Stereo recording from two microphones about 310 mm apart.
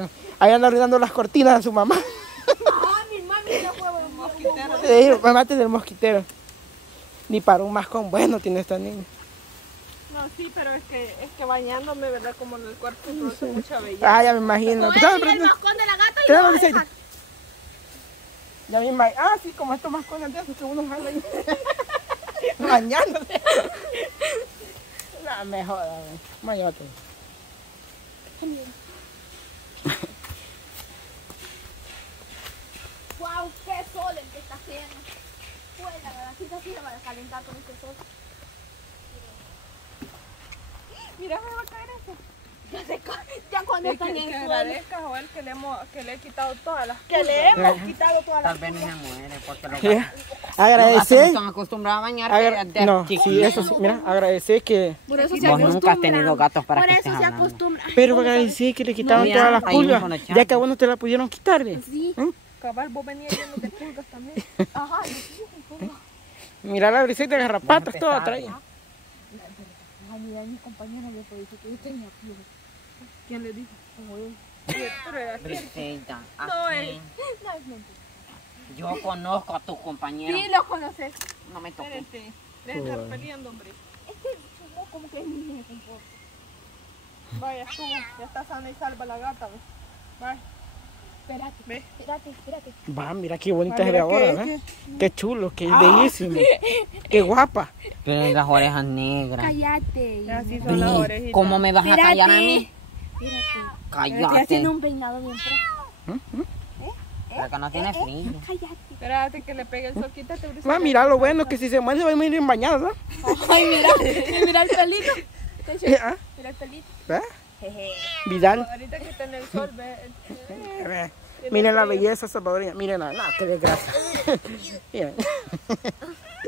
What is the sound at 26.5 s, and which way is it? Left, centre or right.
Speech, centre.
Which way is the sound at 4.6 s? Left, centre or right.
Centre.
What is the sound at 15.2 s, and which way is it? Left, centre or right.
Speech, right.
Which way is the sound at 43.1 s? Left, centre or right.
Centre.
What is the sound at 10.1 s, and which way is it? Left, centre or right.
Speech, left.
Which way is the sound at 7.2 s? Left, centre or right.
Centre.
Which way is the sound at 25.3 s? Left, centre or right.
Centre.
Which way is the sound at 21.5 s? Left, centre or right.
Centre.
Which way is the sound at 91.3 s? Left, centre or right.
Centre.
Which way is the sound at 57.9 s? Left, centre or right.
Centre.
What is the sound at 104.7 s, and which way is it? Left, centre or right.
Speech, centre.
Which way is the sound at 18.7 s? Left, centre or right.
Centre.